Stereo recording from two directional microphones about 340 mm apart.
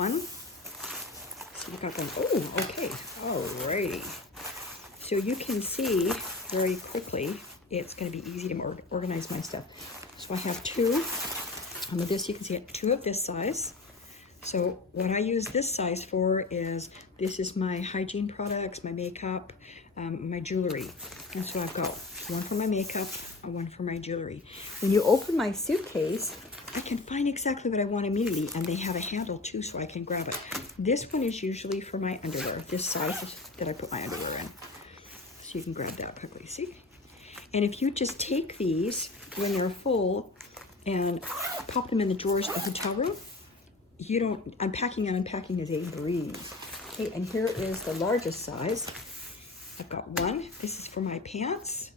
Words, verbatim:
on. So you got them. Oh, okay. Alrighty. So you can see very quickly, it's going to be easy to organize my stuff. So I have two. Um, this you can see two of this size. So what I use this size for is, this is my hygiene products, my makeup, um, my jewelry. And so I've got one for my makeup and one for my jewelry. When you open my suitcase, I can find exactly what I want immediately, and they have a handle too, so I can grab it. This one is usually for my underwear, this size that I put my underwear in. So you can grab that quickly, see? And if you just take these when they're full and pop them in the drawers of the hotel room, you don't, unpacking and unpacking is a breeze. Okay, and here is the largest size. I've got one. This is for my pants.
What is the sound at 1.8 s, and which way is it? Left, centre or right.
Speech, centre.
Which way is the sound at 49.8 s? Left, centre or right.
Centre.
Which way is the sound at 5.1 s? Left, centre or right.
Left.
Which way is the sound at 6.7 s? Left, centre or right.
Centre.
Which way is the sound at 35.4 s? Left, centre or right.
Centre.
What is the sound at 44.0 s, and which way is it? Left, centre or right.
Speech, centre.